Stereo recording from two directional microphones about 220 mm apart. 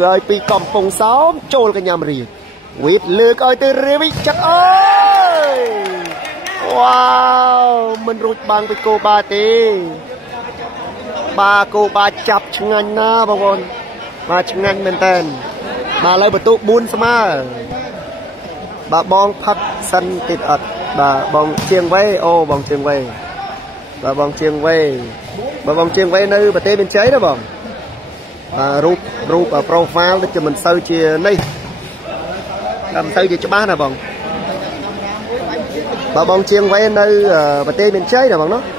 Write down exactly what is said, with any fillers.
Rồi bị cầm phong xóm trôi cái nhầm riêng Quyết lừa coi từ riêng chắc ơi Wow Mình rút bằng với cô ba tê Ba cô ba chập chân anh ná bà con Ba chân anh mình tên Mà lấy bà tụ buôn xa mà Bà bong phát sân tịt ật Bà bong chiêng vây Ô bong chiêng vây Bà bong chiêng vây Bà bong chiêng vây nơi bà tê bên cháy đó bong Bà rút rút ở profile để cho mình sâu chia này Làm sâu chia cho bác nè bong Bà bong chiêng vây nơi bà tê bên cháy nè bong nó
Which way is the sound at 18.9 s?
15° right (ahead or behind).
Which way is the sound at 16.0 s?
25° right (ahead or behind).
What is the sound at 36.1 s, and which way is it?
Speech, 15° right (ahead or behind).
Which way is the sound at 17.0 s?
Centre (ahead or behind).